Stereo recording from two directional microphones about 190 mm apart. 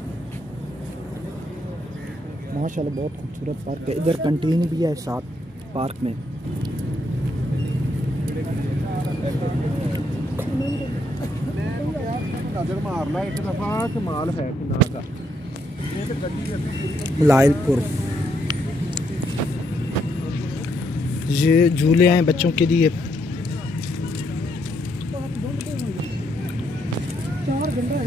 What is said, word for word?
माशाल्लाह बहुत खूबसूरत पार्क है। इधर कंटीन भी है साथ पार्क में। लायलपुर ये झूले हैं बच्चों के लिए।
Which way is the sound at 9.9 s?
10° right (ahead or behind).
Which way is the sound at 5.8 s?
30° right (ahead or behind).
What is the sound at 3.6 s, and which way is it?
Speech, 35° right (ahead or behind).